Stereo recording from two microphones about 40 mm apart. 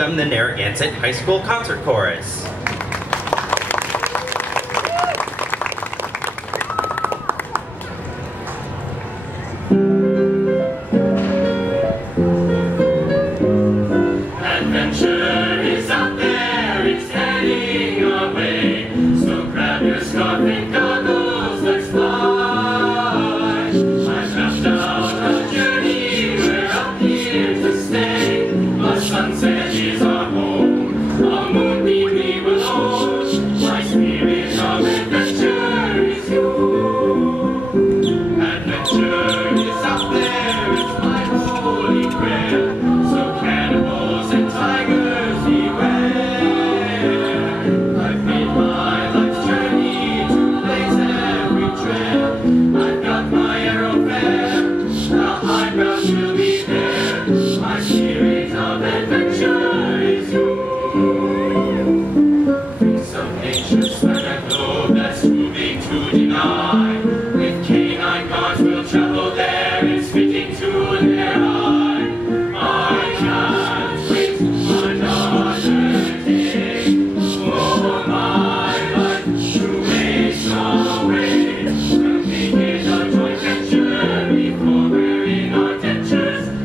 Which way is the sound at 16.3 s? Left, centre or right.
Centre.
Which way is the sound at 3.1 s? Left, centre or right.
Left.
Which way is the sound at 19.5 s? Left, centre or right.
Centre.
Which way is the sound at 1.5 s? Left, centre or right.
Right.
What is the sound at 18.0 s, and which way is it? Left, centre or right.
Choir, centre.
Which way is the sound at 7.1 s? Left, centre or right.
Right.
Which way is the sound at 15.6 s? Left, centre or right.
Centre.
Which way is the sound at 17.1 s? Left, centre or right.
Centre.